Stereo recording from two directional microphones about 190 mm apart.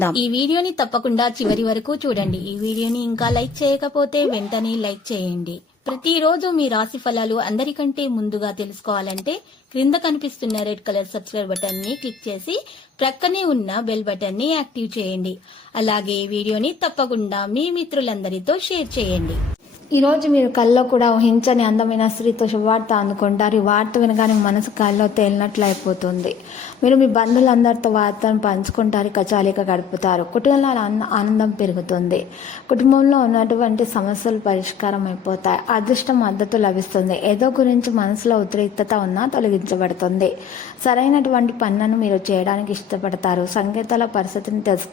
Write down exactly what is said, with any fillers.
ఈ వీడియోని తప్పకుండా చివరి వరకు చూడండి. ఈ వీడియోని ఇంకా లైక్ చేయకపోతే వెంటనే లైక్ చేయండి. ప్రతిరోజు మీ రాశి ఫలాలు అందరికంటే ముందుగా తెలుసుకోవాలంటే క్రింద కనిపిస్తున్న రెడ్ కలర్ సబ్స్క్రైబ్ బటన్ ని క్లిక్ చేసి ప్రక్కనే ఉన్న బెల్ బటన్ ని యాక్టివ్ చేయండి. అలాగే ఈ వీడియోని తప్పకుండా మీ మిత్రులందరితో షేర్ చేయండి. ఈ రోజు మీరు కల్లో కూడా ఊహించని అందమైన స్త్రీతో శుభవార్త అందుకుంటారు. ఈ వార్త వినగానే మనసు కల్లో తేలినట్లు అయిపోతుంది. మీరు మీ బంధువులందరితో వార్తను పంచుకుంటారు, కచాలిక గడుపుతారు. కుటుంబంలో ఆనందం పెరుగుతుంది. కుటుంబంలో ఉన్నటువంటి సమస్యలు పరిష్కారం అయిపోతాయి. అదృష్టం మద్దతు లభిస్తుంది. ఏదో గురించి మనసులో ఉద్రిక్తత ఉన్నా తొలగించబడుతుంది. సరైనటువంటి పనులను మీరు చేయడానికి ఇష్టపడతారు. సంకేతాల పరిస్థితిని తెలుసు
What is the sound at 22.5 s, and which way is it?
A woman's voice, 30° left (ahead or behind).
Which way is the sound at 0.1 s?
25° left (ahead or behind).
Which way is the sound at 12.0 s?
25° left (ahead or behind).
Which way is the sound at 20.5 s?
25° left (ahead or behind).